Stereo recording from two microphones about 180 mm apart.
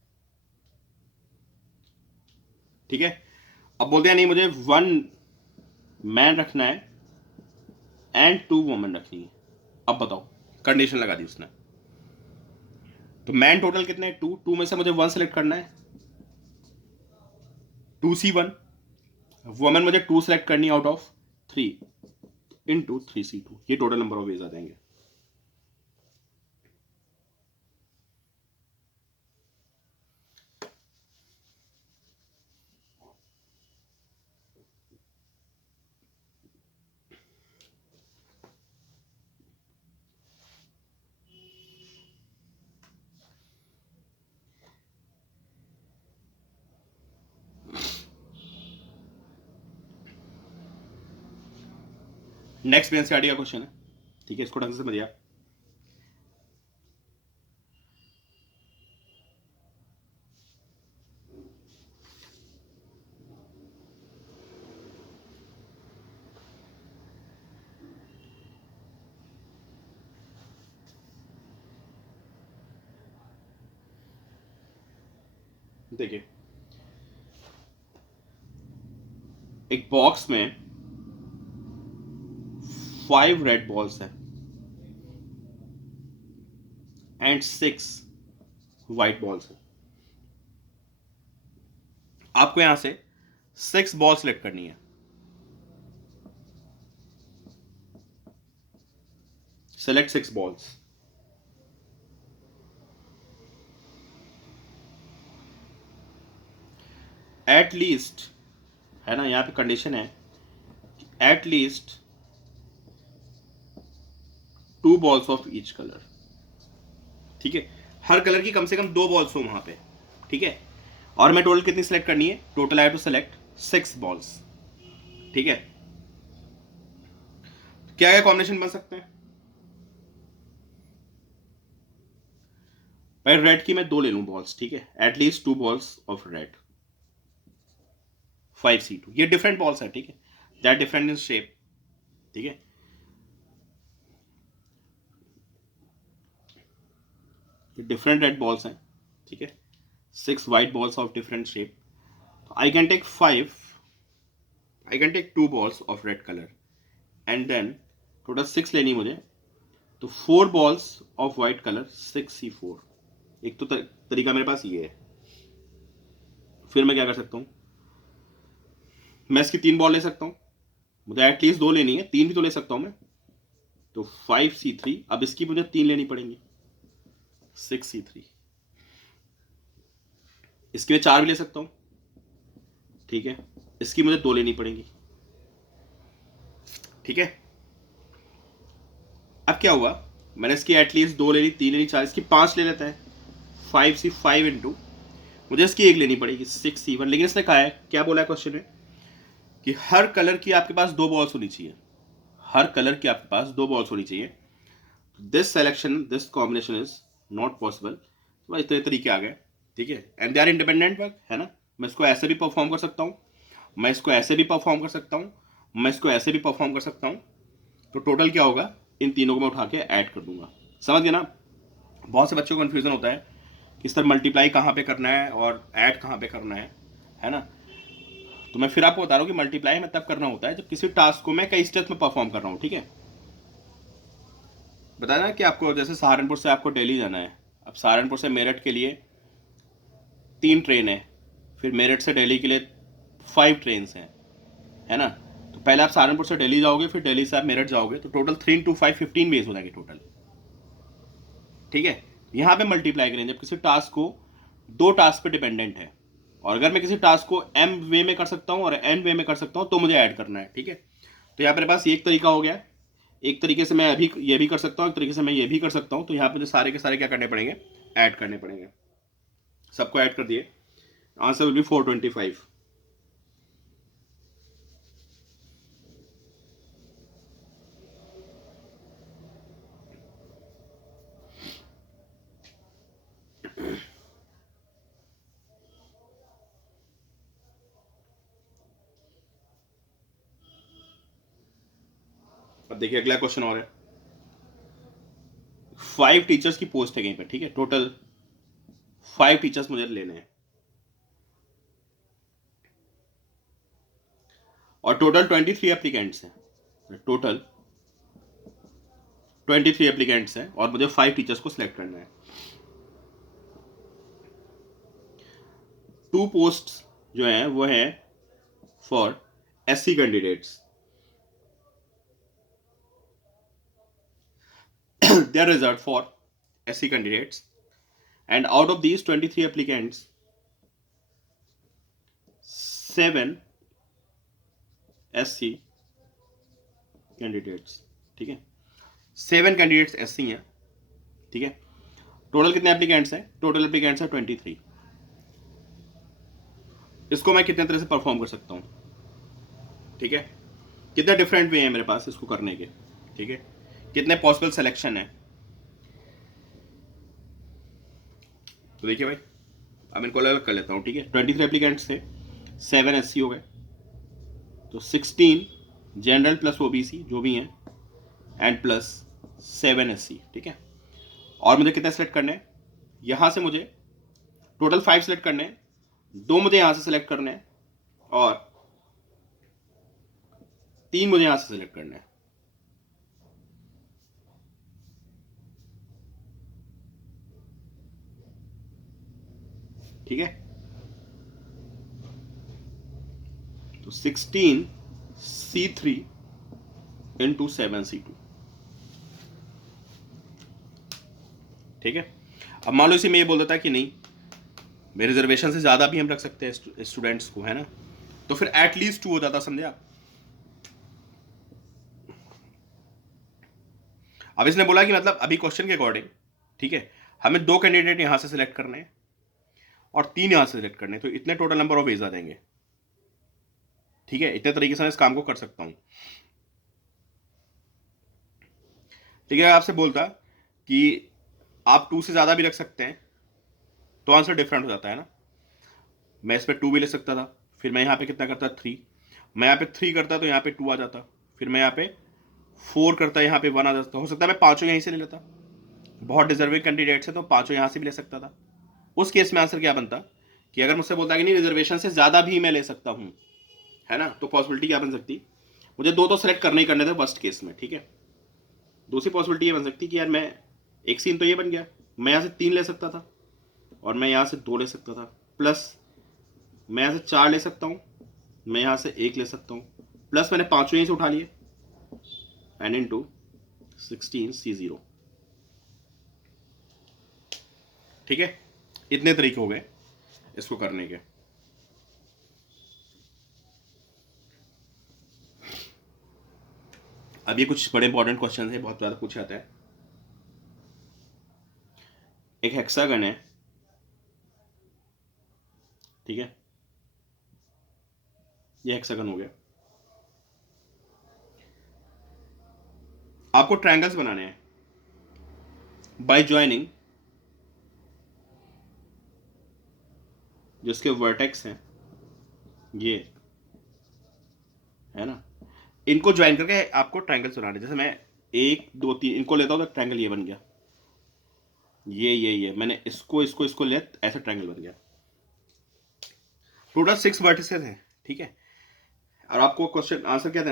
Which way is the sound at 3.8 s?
60° right (ahead or behind).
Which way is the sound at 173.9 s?
35° right (ahead or behind).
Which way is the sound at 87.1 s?
35° right (ahead or behind).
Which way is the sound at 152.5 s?
35° right (ahead or behind).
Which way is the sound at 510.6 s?
35° right (ahead or behind).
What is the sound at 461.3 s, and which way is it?
Speech, 40° right (ahead or behind).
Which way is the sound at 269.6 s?
50° right (ahead or behind).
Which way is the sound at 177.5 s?
45° right (ahead or behind).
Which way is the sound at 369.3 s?
40° right (ahead or behind).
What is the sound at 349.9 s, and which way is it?
Speech, 60° right (ahead or behind).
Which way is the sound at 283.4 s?
40° right (ahead or behind).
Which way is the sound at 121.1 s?
40° right (ahead or behind).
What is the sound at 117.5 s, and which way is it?
Speech, 50° right (ahead or behind).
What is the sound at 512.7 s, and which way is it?
Speech, 35° right (ahead or behind).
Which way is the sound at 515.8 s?
45° right (ahead or behind).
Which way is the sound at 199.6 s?
55° right (ahead or behind).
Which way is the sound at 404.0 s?
30° right (ahead or behind).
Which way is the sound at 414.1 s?
60° right (ahead or behind).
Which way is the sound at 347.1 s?
50° right (ahead or behind).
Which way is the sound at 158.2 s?
35° right (ahead or behind).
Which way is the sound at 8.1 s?
30° right (ahead or behind).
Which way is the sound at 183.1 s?
35° right (ahead or behind).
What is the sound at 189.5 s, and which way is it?
Speech, 45° right (ahead or behind).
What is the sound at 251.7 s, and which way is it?
Speech, 60° right (ahead or behind).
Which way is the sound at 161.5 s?
35° right (ahead or behind).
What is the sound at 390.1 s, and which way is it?
Speech, 45° right (ahead or behind).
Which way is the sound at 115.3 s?
35° right (ahead or behind).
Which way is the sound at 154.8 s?
55° right (ahead or behind).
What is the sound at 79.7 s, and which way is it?
Speech, 30° right (ahead or behind).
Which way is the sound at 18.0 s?
55° right (ahead or behind).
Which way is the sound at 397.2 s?
40° right (ahead or behind).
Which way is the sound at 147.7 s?
35° right (ahead or behind).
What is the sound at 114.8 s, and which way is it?
Speech, 35° right (ahead or behind).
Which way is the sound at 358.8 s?
65° right (ahead or behind).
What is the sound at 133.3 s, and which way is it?
Speech, 40° right (ahead or behind).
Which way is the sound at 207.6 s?
40° right (ahead or behind).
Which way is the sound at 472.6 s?
40° right (ahead or behind).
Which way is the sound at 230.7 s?
45° right (ahead or behind).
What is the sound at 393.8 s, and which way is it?
Speech, 40° right (ahead or behind).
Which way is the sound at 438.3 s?
60° right (ahead or behind).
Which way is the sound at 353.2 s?
60° right (ahead or behind).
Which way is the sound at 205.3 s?
40° right (ahead or behind).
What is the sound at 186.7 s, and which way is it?
Scissors, 60° right (ahead or behind).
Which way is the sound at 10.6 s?
60° right (ahead or behind).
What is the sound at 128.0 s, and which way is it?
Speech, 60° right (ahead or behind).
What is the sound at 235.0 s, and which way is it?
Speech, 60° right (ahead or behind).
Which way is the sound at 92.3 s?
55° right (ahead or behind).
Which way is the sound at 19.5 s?
45° right (ahead or behind).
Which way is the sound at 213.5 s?
50° right (ahead or behind).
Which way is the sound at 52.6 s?
50° right (ahead or behind).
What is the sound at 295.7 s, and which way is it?
Speech, 35° right (ahead or behind).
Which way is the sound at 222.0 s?
50° right (ahead or behind).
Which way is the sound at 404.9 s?
55° right (ahead or behind).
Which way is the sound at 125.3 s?
50° right (ahead or behind).